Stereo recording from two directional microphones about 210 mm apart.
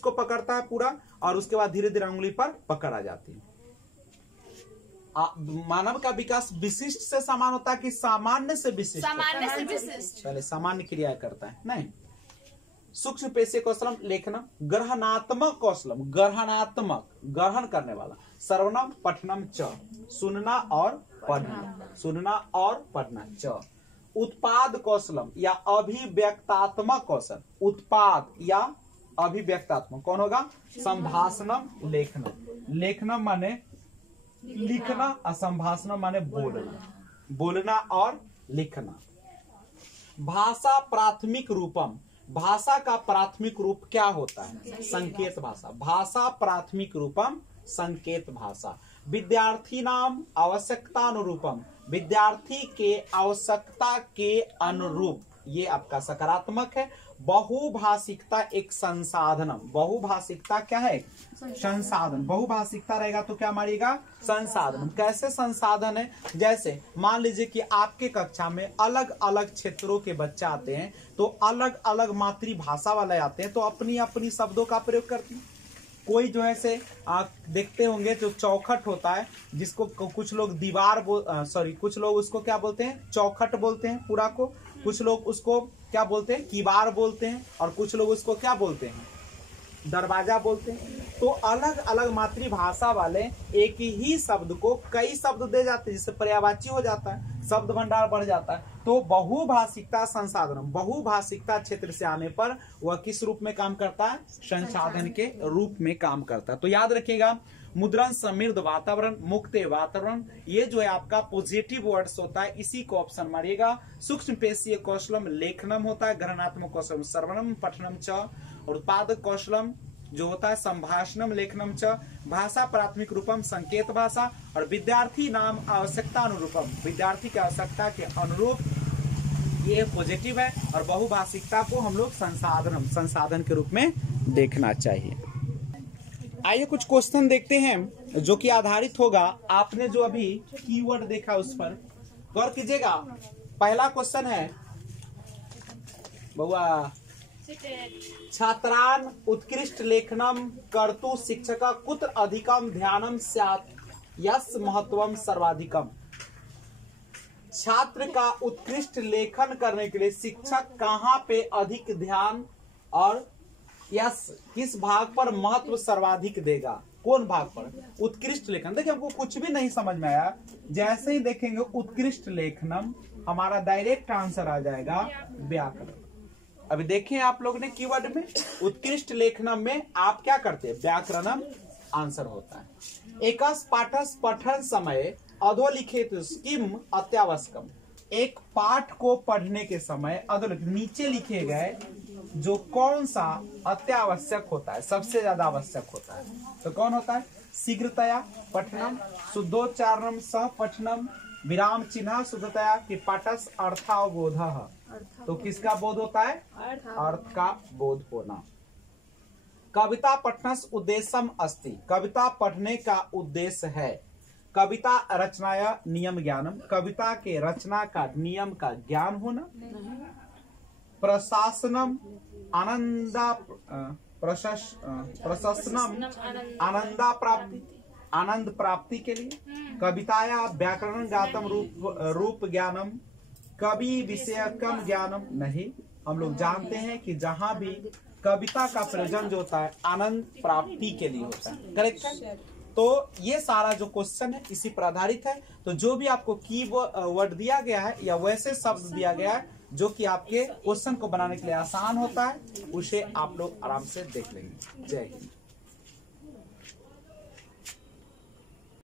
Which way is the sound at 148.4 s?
15° left (ahead or behind).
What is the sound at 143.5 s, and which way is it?
Speech, 20° left (ahead or behind).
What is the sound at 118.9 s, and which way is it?
Speech, 55° left (ahead or behind).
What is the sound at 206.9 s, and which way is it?
Speech, 10° left (ahead or behind).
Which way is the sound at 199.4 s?
5° left (ahead or behind).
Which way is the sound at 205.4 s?
Centre (ahead or behind).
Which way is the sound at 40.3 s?
15° left (ahead or behind).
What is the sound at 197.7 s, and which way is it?
Speech, 10° left (ahead or behind).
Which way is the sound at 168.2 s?
25° left (ahead or behind).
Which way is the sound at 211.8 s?
15° left (ahead or behind).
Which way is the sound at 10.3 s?
15° left (ahead or behind).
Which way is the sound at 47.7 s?
20° left (ahead or behind).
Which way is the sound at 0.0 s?
10° left (ahead or behind).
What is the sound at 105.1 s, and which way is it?
Speech, 45° left (ahead or behind).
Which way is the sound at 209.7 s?
15° left (ahead or behind).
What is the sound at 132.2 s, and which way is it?
Speech, 55° left (ahead or behind).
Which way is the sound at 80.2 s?
15° left (ahead or behind).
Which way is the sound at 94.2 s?
15° left (ahead or behind).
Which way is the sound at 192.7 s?
5° right (ahead or behind).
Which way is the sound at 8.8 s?
Centre (ahead or behind).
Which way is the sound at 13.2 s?
15° left (ahead or behind).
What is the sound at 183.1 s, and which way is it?
Speech, 15° left (ahead or behind).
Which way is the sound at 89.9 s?
10° left (ahead or behind).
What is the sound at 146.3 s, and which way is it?
Speech, 20° left (ahead or behind).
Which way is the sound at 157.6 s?
15° left (ahead or behind).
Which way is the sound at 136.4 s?
30° left (ahead or behind).